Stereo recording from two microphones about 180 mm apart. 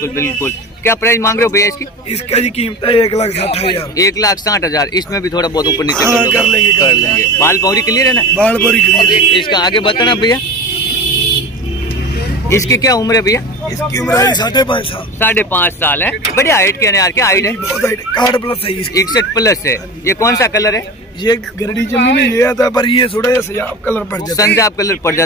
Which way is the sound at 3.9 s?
20° left (ahead or behind).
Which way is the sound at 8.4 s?
5° left (ahead or behind).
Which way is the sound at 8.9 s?
25° left (ahead or behind).